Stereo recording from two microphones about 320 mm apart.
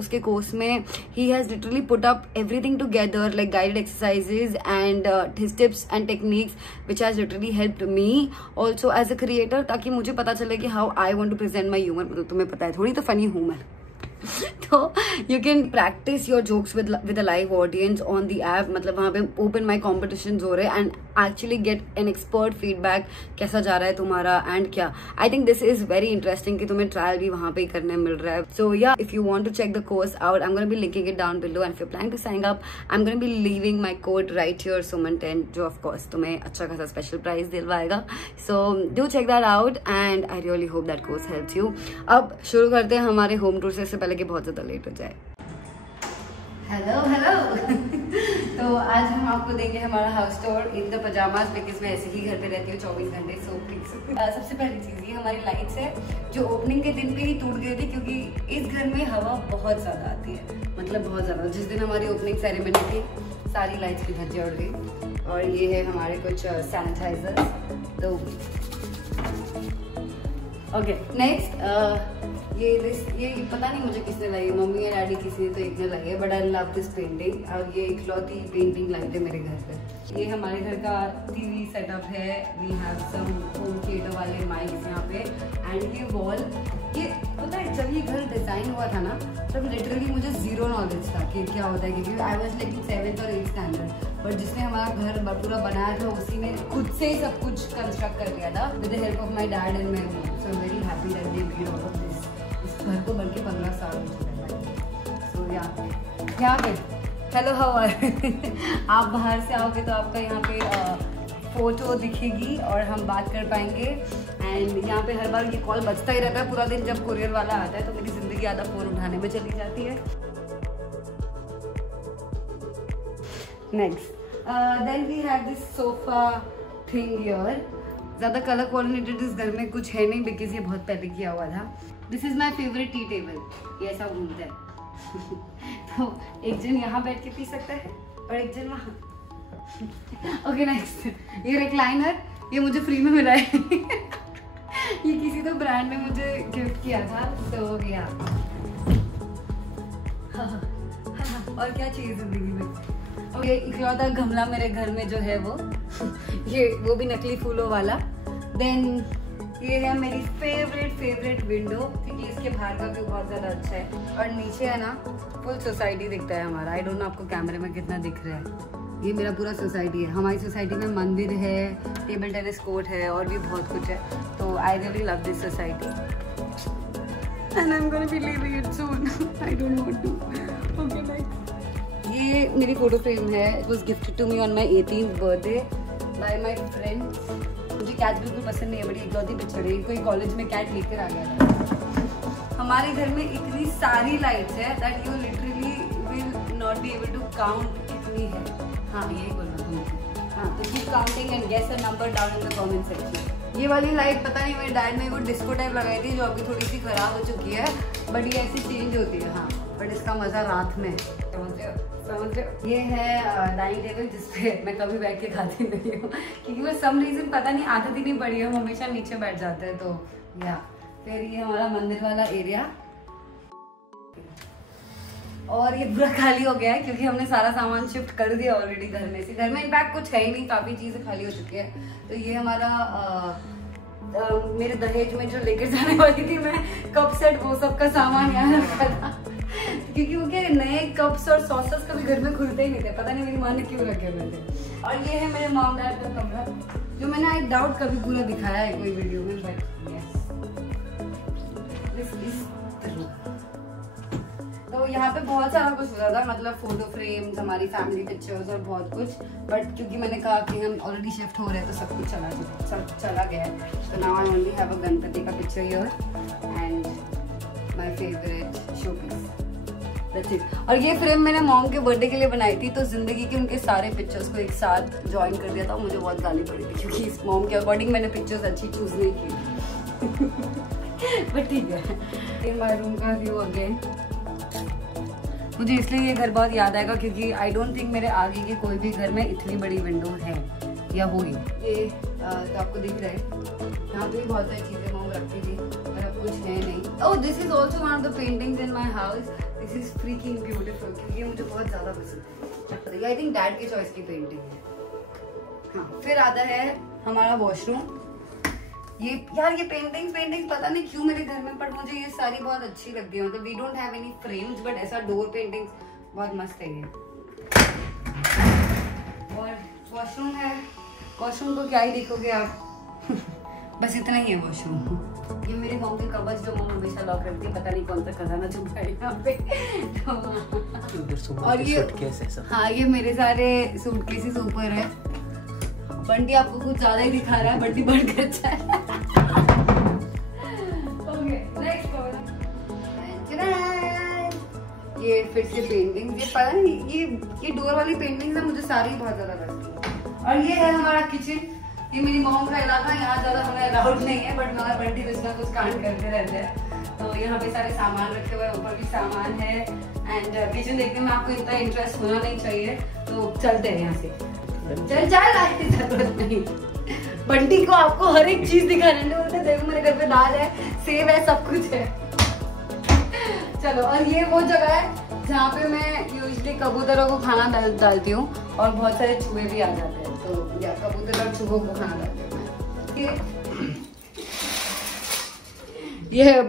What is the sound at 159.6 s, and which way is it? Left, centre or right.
A woman's voice, centre.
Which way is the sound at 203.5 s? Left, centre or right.
Centre.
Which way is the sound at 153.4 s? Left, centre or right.
Centre.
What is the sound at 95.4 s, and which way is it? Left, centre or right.
A woman's voice, centre.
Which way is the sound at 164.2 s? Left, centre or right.
Centre.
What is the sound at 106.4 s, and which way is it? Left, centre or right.
A woman's voice, centre.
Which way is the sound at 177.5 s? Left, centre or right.
Centre.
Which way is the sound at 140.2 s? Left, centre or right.
Centre.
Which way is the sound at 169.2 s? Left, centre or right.
Centre.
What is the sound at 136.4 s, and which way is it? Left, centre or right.
A woman's voice, centre.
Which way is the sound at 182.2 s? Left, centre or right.
Right.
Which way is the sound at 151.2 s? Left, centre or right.
Centre.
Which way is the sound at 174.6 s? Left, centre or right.
Centre.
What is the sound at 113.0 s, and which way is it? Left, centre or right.
A woman's voice, centre.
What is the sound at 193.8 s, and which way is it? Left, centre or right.
A woman's voice, centre.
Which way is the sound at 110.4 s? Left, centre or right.
Centre.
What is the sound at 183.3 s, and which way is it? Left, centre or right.
Music, centre.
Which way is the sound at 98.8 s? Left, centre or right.
Centre.